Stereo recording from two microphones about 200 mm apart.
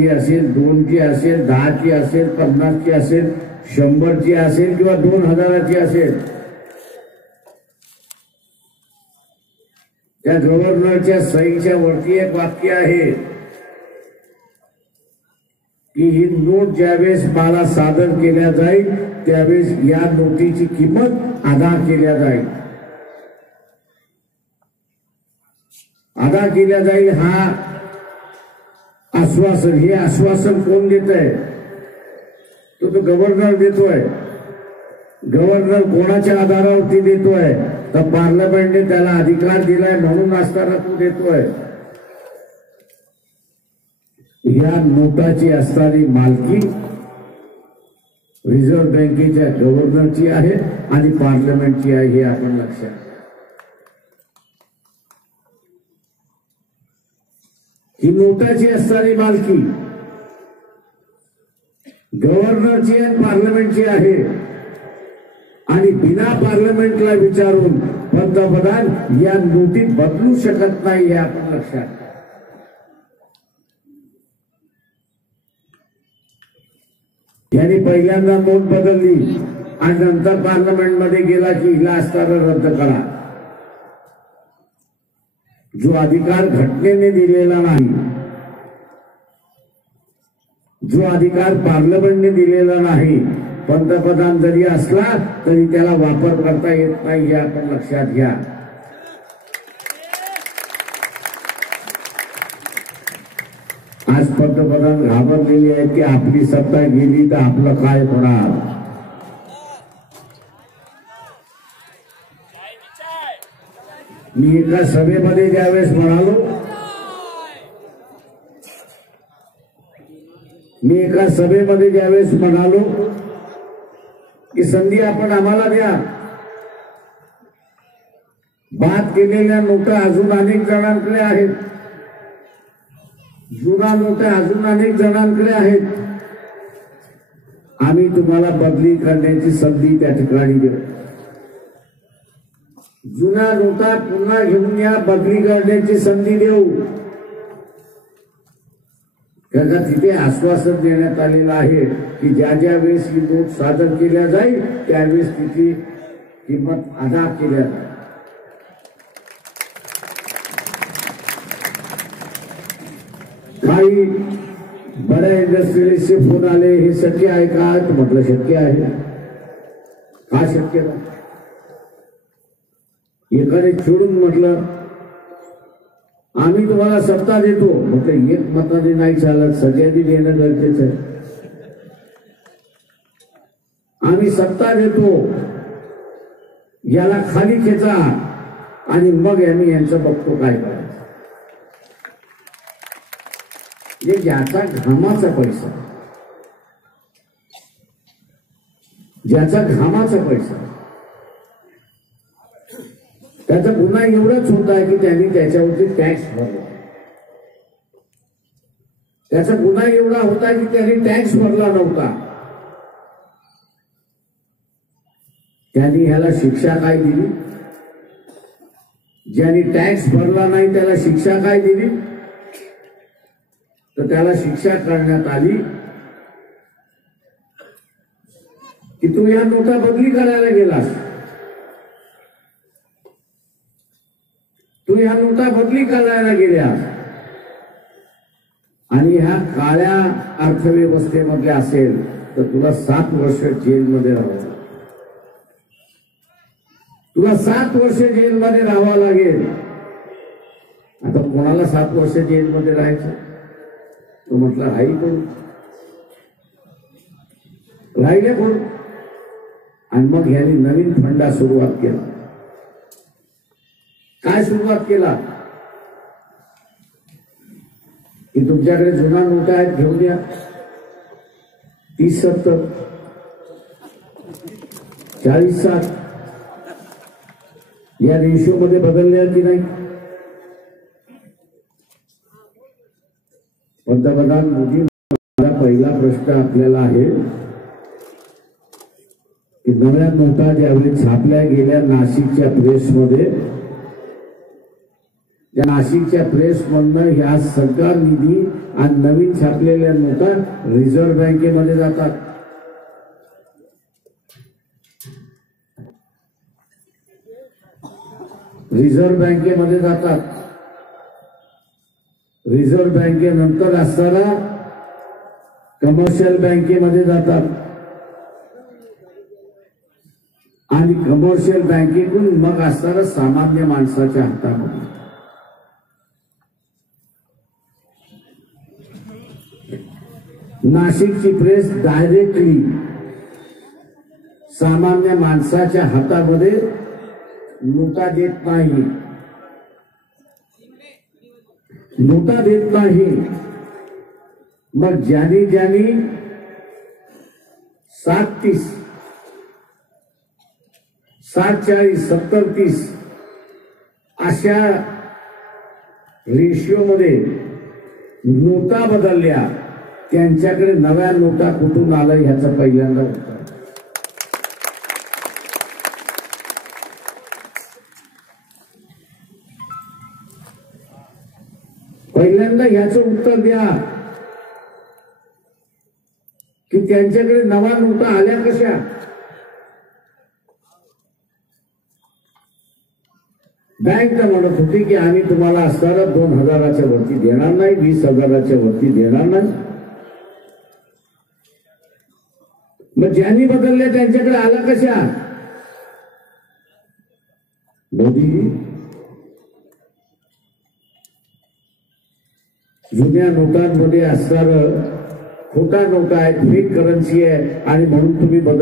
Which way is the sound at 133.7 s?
50° left (ahead or behind).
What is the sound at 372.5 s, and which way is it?
A man's voice, 50° left (ahead or behind).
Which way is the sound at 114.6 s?
50° left (ahead or behind).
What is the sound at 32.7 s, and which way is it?
A man's voice, 50° left (ahead or behind).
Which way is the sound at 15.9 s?
50° left (ahead or behind).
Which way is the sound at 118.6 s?
15° right (ahead or behind).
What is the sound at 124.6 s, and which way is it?
A man's voice, 50° left (ahead or behind).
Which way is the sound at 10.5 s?
45° left (ahead or behind).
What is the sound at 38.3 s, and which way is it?
A man's voice, 50° left (ahead or behind).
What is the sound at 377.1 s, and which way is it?
A man's voice, 50° left (ahead or behind).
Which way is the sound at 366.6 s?
50° right (ahead or behind).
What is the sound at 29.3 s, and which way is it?
A man's voice, 50° left (ahead or behind).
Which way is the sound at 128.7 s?
50° left (ahead or behind).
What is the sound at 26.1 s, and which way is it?
A man's voice, 45° left (ahead or behind).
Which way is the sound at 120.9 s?
45° left (ahead or behind).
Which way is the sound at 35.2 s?
50° left (ahead or behind).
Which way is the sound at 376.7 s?
50° left (ahead or behind).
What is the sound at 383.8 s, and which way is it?
A man's voice, 50° left (ahead or behind).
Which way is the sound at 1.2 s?
45° left (ahead or behind).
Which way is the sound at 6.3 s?
30° left (ahead or behind).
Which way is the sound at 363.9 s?
50° right (ahead or behind).